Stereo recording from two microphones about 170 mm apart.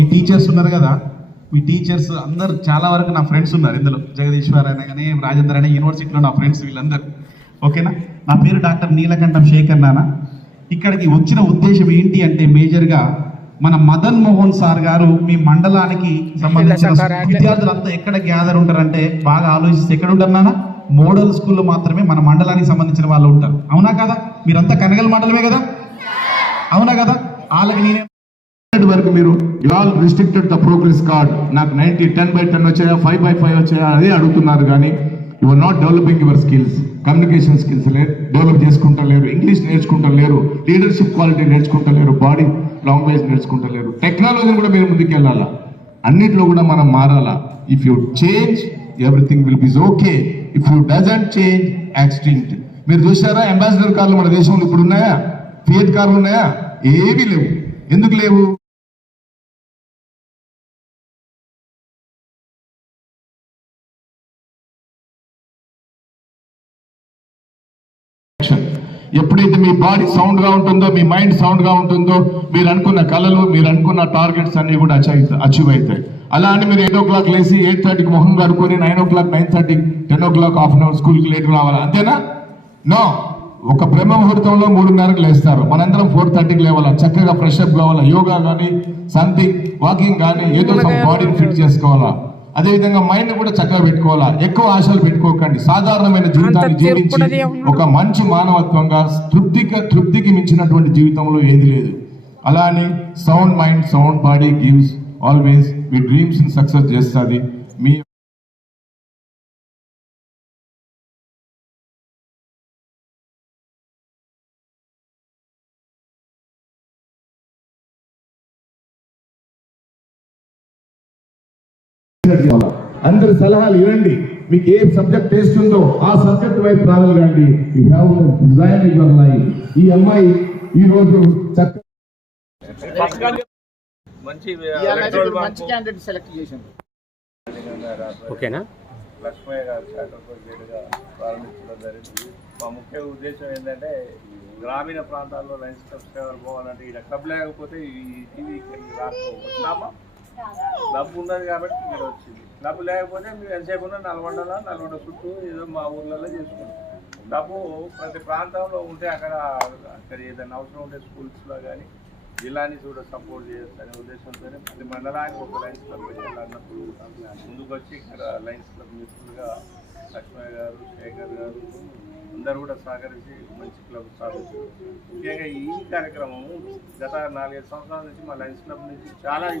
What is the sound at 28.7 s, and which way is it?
A man's voice, 45° right (ahead or behind).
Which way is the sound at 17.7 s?
50° right (ahead or behind).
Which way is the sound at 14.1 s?
45° right (ahead or behind).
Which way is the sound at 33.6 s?
15° right (ahead or behind).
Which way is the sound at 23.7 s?
50° right (ahead or behind).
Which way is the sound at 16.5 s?
15° right (ahead or behind).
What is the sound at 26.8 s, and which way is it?
A man's voice, 65° right (ahead or behind).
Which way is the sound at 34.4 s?
45° right (ahead or behind).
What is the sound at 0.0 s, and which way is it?
A man's voice, 25° right (ahead or behind).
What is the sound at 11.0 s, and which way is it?
A man's voice, 25° right (ahead or behind).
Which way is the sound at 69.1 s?
30° right (ahead or behind).